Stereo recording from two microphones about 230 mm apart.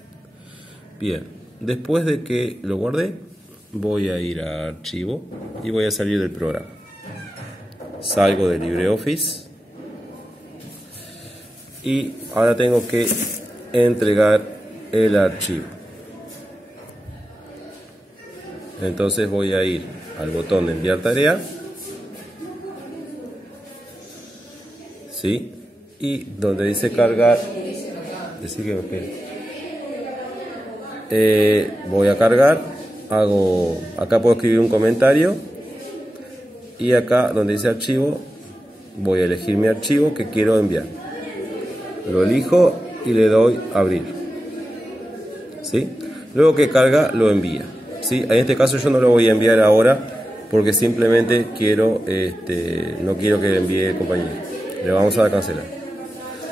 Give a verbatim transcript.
Bien, después de que lo guardé, voy a ir a archivo y voy a salir del programa. Salgo de LibreOffice y ahora tengo que entregar el archivo. Entonces voy a ir al botón de enviar tarea, ¿sí? Y donde dice cargar, decir que okay. eh, voy a cargar, hago, acá puedo escribir un comentario y acá donde dice archivo voy a elegir mi archivo que quiero enviar, lo elijo y le doy abrir, ¿sí? Luego que carga lo envía, ¿sí? En este caso yo no lo voy a enviar ahora porque simplemente quiero, este, no quiero que envíe el compañero, le vamos a dar a cancelar.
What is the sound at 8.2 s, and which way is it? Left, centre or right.
Speech, centre.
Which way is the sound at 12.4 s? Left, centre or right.
Centre.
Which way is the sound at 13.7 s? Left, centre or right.
Right.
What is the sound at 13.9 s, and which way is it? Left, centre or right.
Speech, centre.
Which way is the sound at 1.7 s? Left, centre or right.
Centre.